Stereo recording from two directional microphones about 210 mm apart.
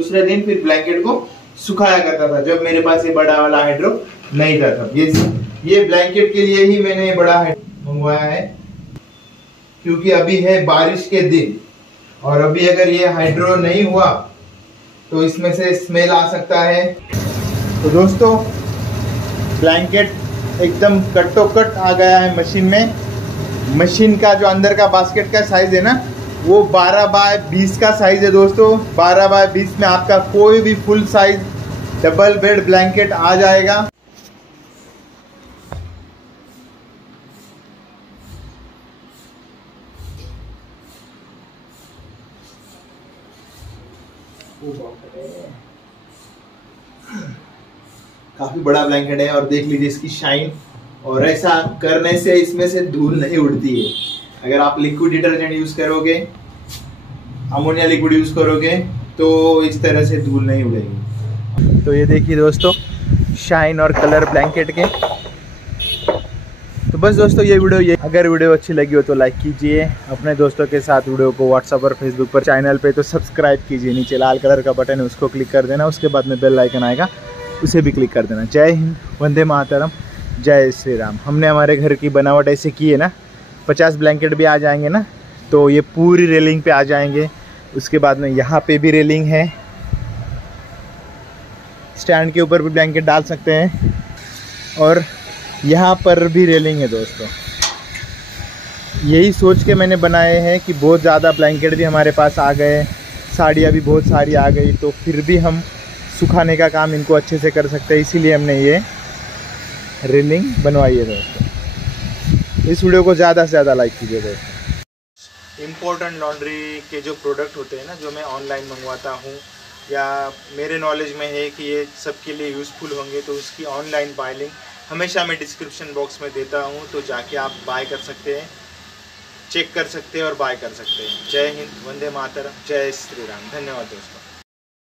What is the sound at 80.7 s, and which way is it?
Speech, 25° right (ahead or behind).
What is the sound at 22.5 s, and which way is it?
Speech, 15° right (ahead or behind).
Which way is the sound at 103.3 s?
15° right (ahead or behind).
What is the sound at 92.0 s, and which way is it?
Speech, 15° right (ahead or behind).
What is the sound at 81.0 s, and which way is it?
Speech, 15° right (ahead or behind).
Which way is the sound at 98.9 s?
30° right (ahead or behind).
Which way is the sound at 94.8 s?
15° right (ahead or behind).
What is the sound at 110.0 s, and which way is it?
Speech, 10° right (ahead or behind).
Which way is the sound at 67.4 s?
5° left (ahead or behind).